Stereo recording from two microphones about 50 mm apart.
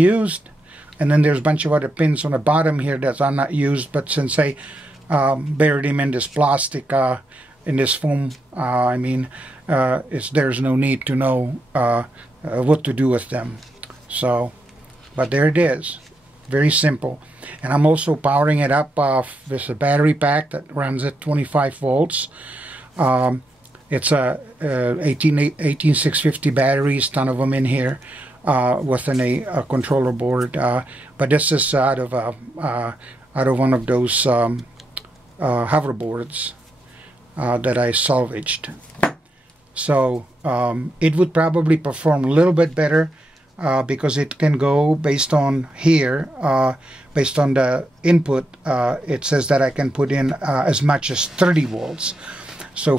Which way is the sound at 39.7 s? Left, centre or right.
Right.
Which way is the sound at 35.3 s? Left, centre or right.
Right.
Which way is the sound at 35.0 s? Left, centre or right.
Right.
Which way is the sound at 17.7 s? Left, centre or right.
Right.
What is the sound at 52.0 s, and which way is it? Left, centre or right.
Speech, right.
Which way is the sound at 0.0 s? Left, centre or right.
Right.